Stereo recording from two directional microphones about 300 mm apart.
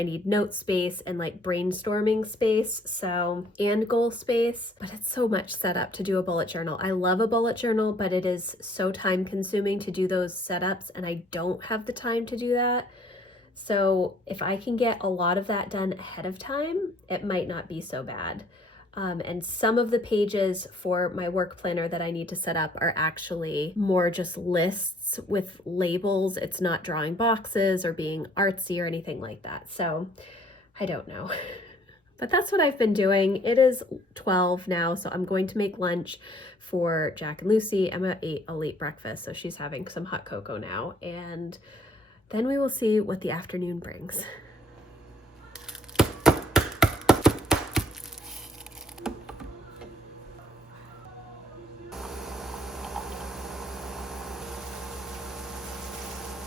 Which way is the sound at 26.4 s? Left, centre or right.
Centre.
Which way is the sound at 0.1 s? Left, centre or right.
Centre.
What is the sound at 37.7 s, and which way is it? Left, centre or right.
Speech, centre.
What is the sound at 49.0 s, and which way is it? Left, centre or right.
Computer keyboard, centre.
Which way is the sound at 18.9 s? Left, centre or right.
Centre.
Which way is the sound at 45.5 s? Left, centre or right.
Centre.